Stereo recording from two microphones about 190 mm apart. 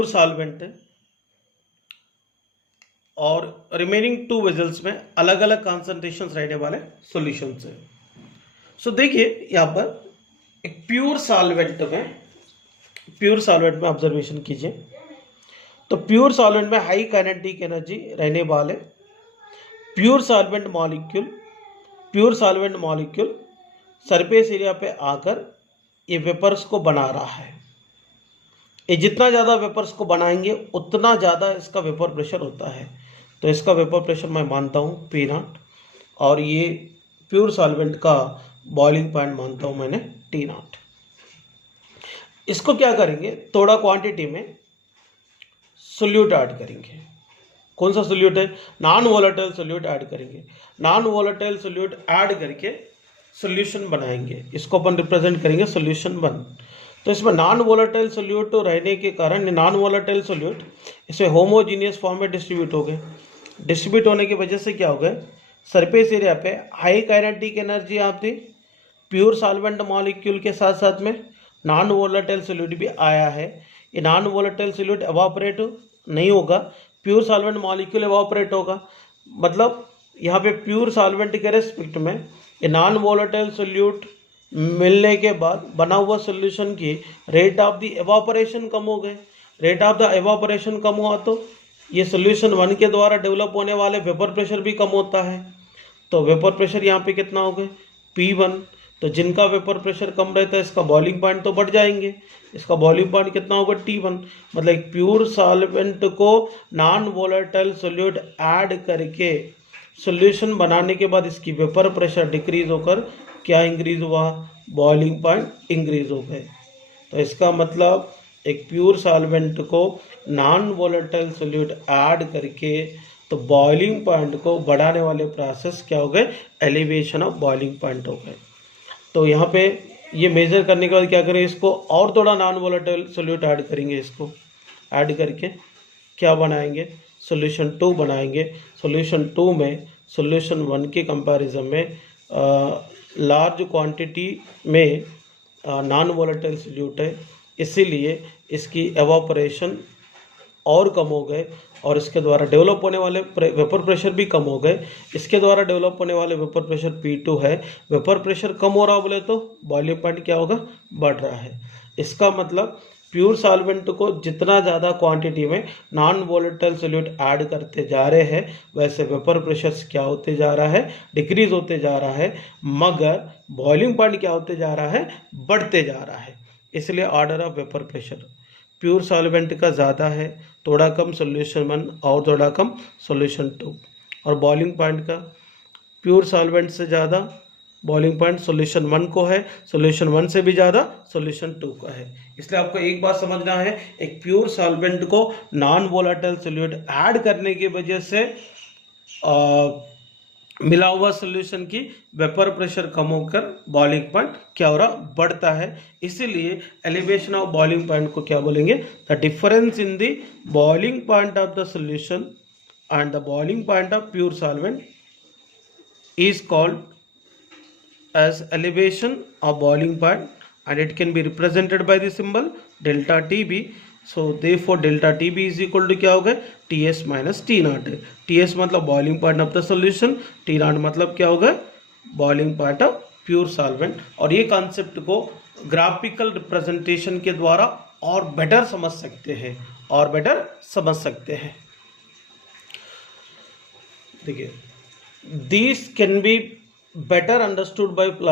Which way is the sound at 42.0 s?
30° left (ahead or behind).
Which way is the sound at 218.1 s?
50° left (ahead or behind).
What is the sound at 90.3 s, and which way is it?
Speech, 35° left (ahead or behind).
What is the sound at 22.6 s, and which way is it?
Speech, 30° left (ahead or behind).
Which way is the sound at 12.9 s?
50° left (ahead or behind).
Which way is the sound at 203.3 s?
50° left (ahead or behind).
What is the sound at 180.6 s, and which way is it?
Speech, 45° left (ahead or behind).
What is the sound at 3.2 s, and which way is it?
Speech, 45° left (ahead or behind).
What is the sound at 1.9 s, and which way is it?
Finger snapping, 45° left (ahead or behind).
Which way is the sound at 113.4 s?
35° left (ahead or behind).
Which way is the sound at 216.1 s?
45° left (ahead or behind).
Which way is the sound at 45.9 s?
30° left (ahead or behind).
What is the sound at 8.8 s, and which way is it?
Speech, 50° left (ahead or behind).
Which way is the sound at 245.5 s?
30° left (ahead or behind).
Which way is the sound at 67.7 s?
35° left (ahead or behind).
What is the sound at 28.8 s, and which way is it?
Speech, 35° left (ahead or behind).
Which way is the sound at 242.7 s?
45° left (ahead or behind).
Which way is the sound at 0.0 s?
40° left (ahead or behind).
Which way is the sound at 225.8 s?
50° left (ahead or behind).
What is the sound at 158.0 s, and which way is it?
A man's voice, 40° left (ahead or behind).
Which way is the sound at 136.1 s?
40° left (ahead or behind).